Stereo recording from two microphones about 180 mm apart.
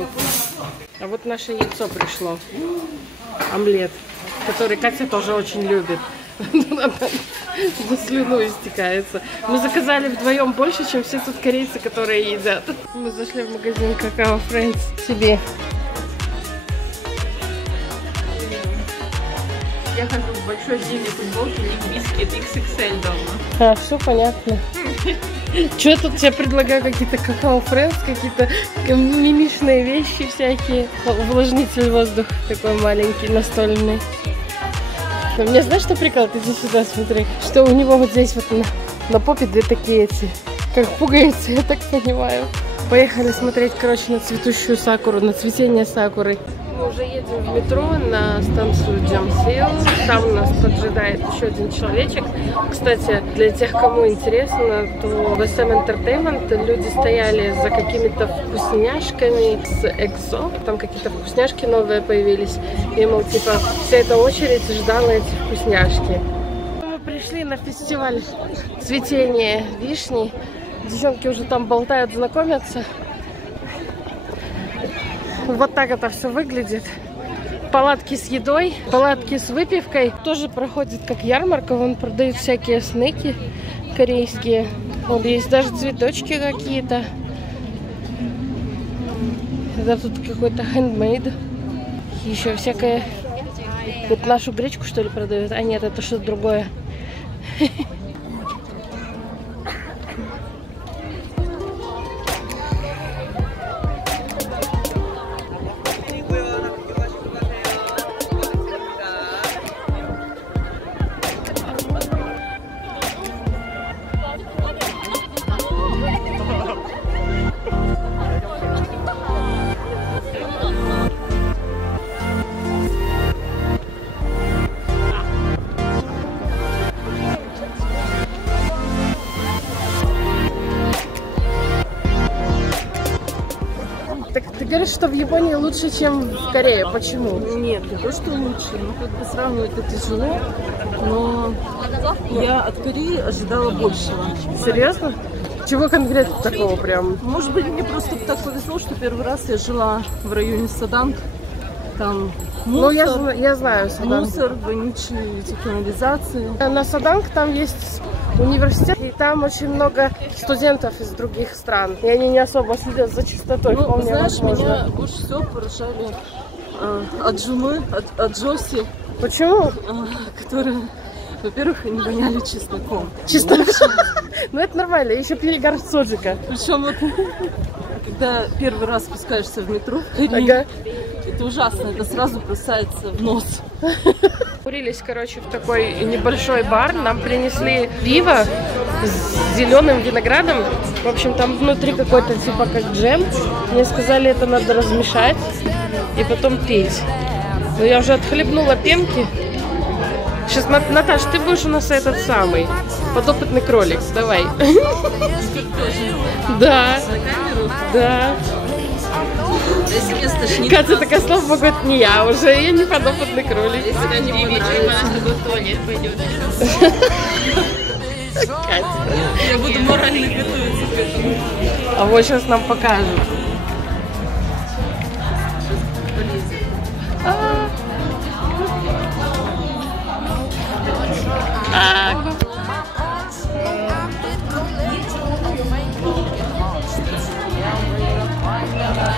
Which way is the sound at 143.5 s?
15° right (ahead or behind).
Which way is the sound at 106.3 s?
65° left (ahead or behind).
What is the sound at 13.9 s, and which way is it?
Speech, centre (ahead or behind).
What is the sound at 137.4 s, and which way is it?
Speech, 10° right (ahead or behind).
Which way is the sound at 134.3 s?
15° left (ahead or behind).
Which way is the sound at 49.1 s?
5° right (ahead or behind).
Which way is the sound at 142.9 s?
20° right (ahead or behind).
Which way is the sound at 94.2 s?
5° left (ahead or behind).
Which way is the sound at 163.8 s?
20° right (ahead or behind).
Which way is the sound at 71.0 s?
10° left (ahead or behind).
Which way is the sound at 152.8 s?
20° left (ahead or behind).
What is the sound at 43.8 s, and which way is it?
Speech, 20° right (ahead or behind).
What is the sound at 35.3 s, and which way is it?
Speech, 25° right (ahead or behind).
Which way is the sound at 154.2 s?
15° right (ahead or behind).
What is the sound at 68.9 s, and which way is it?
Speech, 5° right (ahead or behind).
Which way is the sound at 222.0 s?
5° right (ahead or behind).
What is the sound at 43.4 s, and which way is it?
Speech, 5° right (ahead or behind).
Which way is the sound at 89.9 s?
Centre (ahead or behind).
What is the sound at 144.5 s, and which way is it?
Speech, 15° left (ahead or behind).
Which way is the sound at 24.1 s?
20° left (ahead or behind).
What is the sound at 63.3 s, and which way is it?
A woman's voice, 10° left (ahead or behind).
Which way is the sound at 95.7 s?
5° left (ahead or behind).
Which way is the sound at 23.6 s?
15° left (ahead or behind).